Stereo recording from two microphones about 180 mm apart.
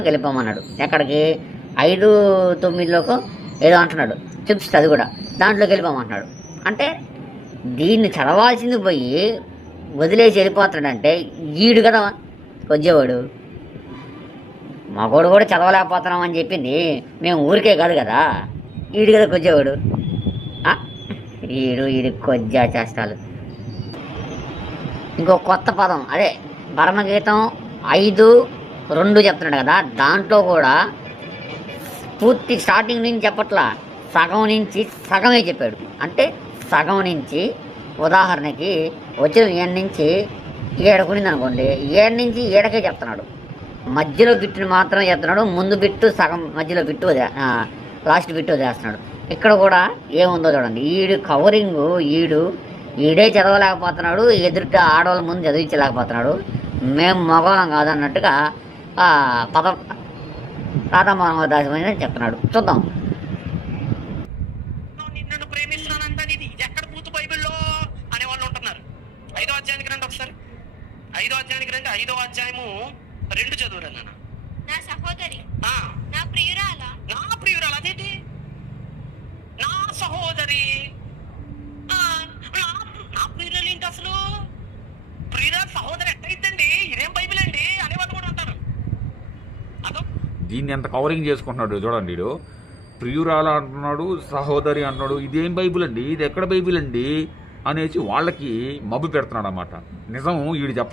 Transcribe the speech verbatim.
వెళ్ళిపోమన్నాడు. ఎక్కడికి? ఐదు తొమ్మిదిలోకో ఏదో అంటున్నాడు, చూపిస్తుంది అది కూడా, దాంట్లోకి వెళ్ళిపోమంటున్నాడు. అంటే దీన్ని చదవాల్సింది పోయి వదిలేసి వెళ్ళిపోతాడంటే ఈడు కదా వచ్చేవాడు. మగోడు కూడా చదవలేకపోతున్నాం అని చెప్పింది మేము ఊరికే కాదు కదా, ఈడు కదా కొచ్చేవాడు. ఈడు ఈడు కొజ్జా చేస్తాలు. ఇంకో కొత్త పదం, అదే పరమగీతం ఐదు రెండు చెప్తున్నాడు కదా, దాంట్లో కూడా పూర్తి స్టార్టింగ్ నుంచి చెప్పట్లా, సగం నుంచి సగమే చెప్పాడు. అంటే సగం నుంచి ఉదాహరణకి వచ్చిన ఏడు నుంచి ఏడకునింది అనుకోండి, ఏడు నుంచి ఏడకే చెప్తున్నాడు. మధ్యలో బిట్టుని మాత్రం చెప్తున్నాడు, ముందు బిట్టు సగం మధ్యలో బిట్టు వదే లాస్ట్ బిట్టు వదిలేస్తున్నాడు. ఇక్కడ కూడా ఏముందో చూడండి, ఈడు కవరింగు ఈడు ఈడే చదవలేకపోతున్నాడు, ఎదుట ఆడవాళ్ళ ముందు చదివించలేకపోతున్నాడు, మేము మగవాళ్ళం కాదన్నట్టుగా పద రాధామోహన్ దాస్ అని చెప్తున్నాడు. చూద్దాం. నిన్ను ప్రేమిస్తానంటే ఇది ఎక్కడ పూర్తి బైబిల్లో అనే వాళ్ళు ఉంటున్నారు. ఐదో అధ్యాయానికి రండి ఒకసారి, ఐదో అధ్యాయానికి రండి. ఐదో అధ్యాయము రెండు చదువురా నాన్న. నా సహోదరి నా ప్రియురాల నా ప్రియురాల అదేంటి నా సహోదరి నా ప్రియురాలు ఏంటి అసలు? ప్రియురాలు సహోదరి ఎట్టయిద్దండి? ఇదేం బైబిల్ అండి అనేవాళ్ళు కూడా ఉంటారు. అదో దీన్ని ఎంత కవరింగ్ చేసుకుంటున్నాడు చూడండి. వీడు ప్రియురాల అంటున్నాడు, సహోదరి అంటున్నాడు. ఇదేం బైబిల్ అండి, ఇది ఎక్కడ బైబిల్ అండి అనేసి వాళ్ళకి మబ్బు పెడుతున్నాడు అన్నమాట. నిజం వీడు చెప్ప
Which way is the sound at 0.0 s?
Centre (ahead or behind).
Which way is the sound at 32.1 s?
Centre (ahead or behind).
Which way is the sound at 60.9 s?
Centre (ahead or behind).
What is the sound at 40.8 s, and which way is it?
Speech, centre (ahead or behind).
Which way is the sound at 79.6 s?
45° right (ahead or behind).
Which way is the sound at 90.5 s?
Centre (ahead or behind).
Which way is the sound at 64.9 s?
45° right (ahead or behind).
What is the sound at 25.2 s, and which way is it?
A woman's voice, centre (ahead or behind).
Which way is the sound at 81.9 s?
45° right (ahead or behind).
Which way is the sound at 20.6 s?
Centre (ahead or behind).